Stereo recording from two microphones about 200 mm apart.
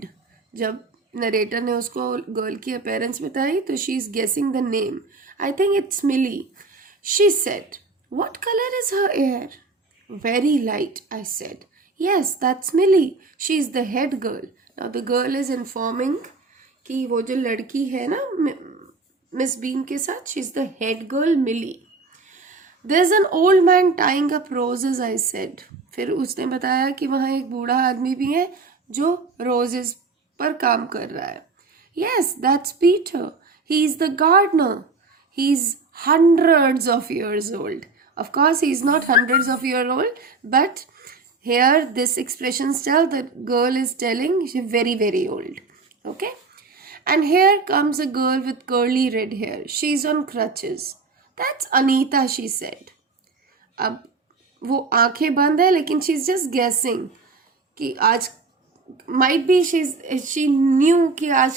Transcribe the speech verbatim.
जब नरेटर ने उसको गर्ल की अपीयरेंस बताई तो शी इज़ गेसिंग the name. I think it's milli. She said, what colour is her hair? Very light, I said. Yes, that's Millie. She is the head girl. Now the girl is informing कि वो जो लड़की है ना miss beam के साथ, she is the head girl Millie. There's an old man tying up roses, I said. फिर उसने बताया कि वहाँ एक बूढ़ा आदमी भी है जो roses पर काम कर रहा है. Yes, that's Peter. He is the gardener. He's hundreds of years old. Of course, he is not hundreds of years old, but here this expression tell the girl is telling she's very very old. Okay, and here comes a girl with curly red hair. She's on crutches. That's Anita, she said. अब वो आंखें बंद है लेकिन she's just guessing कि आज might be she's she knew कि आज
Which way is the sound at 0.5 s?
45° right (ahead or behind).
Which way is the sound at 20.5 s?
40° right (ahead or behind).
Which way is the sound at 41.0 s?
50° right (ahead or behind).